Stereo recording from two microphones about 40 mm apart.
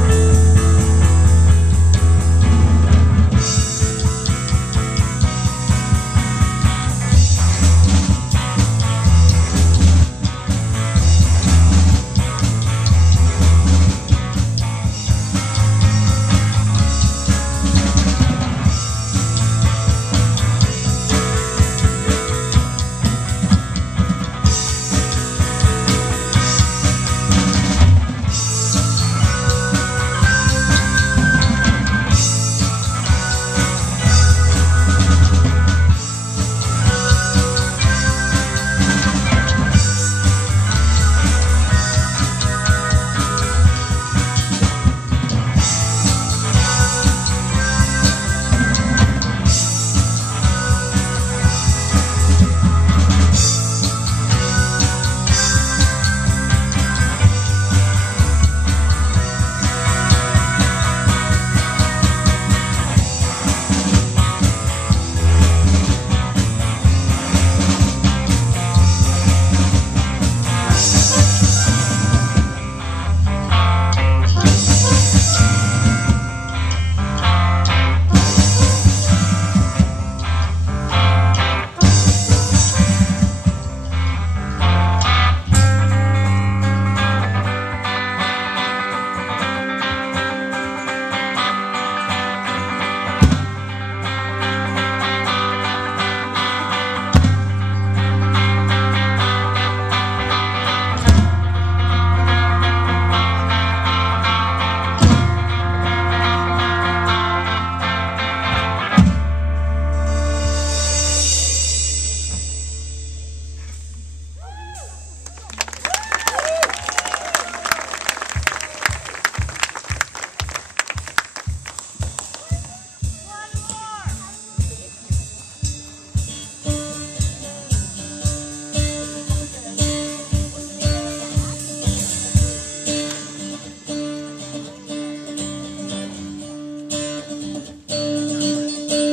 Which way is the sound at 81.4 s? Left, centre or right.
Centre.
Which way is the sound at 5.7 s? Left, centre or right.
Centre.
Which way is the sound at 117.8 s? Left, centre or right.
Right.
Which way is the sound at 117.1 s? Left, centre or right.
Right.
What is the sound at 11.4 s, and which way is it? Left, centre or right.
Music, centre.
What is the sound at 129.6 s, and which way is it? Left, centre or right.
Music, left.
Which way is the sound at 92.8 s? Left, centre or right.
Centre.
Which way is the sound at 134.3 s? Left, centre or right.
Left.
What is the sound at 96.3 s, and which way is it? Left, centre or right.
Music, left.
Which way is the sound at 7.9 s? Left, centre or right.
Centre.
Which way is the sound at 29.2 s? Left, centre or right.
Centre.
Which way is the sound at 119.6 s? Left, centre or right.
Right.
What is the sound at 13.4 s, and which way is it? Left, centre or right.
Music, centre.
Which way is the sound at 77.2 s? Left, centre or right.
Centre.